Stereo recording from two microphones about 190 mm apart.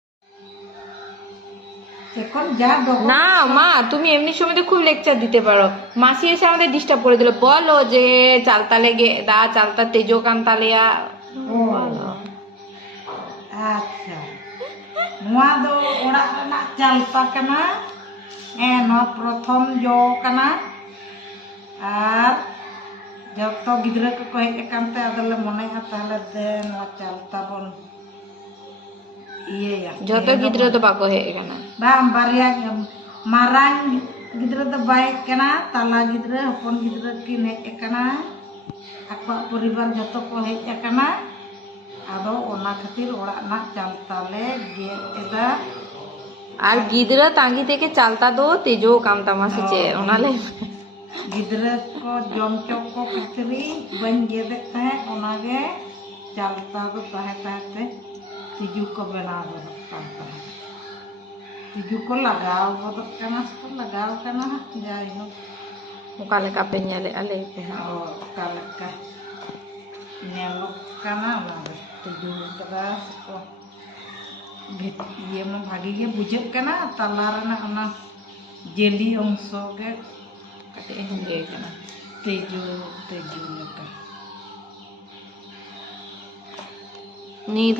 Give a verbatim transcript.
না মা, তুমি এমনি সময় তো খুব লেকচার দিতে পারো। মাসি এসে আমাদের ডিস্টার্ব করে দিল, বলো যে চালতালে গে দা চালতা তেজো কান্তালিয়া। আচ্ছা, নোয়া দো ওড়াগ রেনাগ চালতা কানা, এ নোয়া প্রথম জো কানা। আর যত গিদ্রা को হেজ আকানতে আদলে মনে হয় তাহলে দে নোয়া চালতা বন iya যত গিদ্রা তো বাকো হেজ কানা বাম বারিয়া মারাং গিদ্রা তো বাইক কানা, তালা গিদ্রা হপন গিদ্রা কিন হেজ কানা, আকwa পরিবার যত को হেজ কানা। আদো ওনা খাতির ওড়াগ রেনাগ চালতালে গে এদা। আর গিদ্রা তাঙ্গি থেকে চালতা দো তেজো কামতা মাসি চে ওনালে गिद्रा को जम चौक को खतरी बन गेदे तहे ओनागे चालता दो तहे तहे तिजू को बनाव करता है। तिजू को लगाव बदत कना को लगाव कना जाई हो ओकाले का पे नेले आले पे ओ ओकाले का नेलो कना ना तिजू तरा को भेट ये म भागी के बुझे कना तला रना ओना जेली अंश के kate hingge kana tejo tejo leka ni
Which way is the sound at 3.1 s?
15° right (ahead or behind).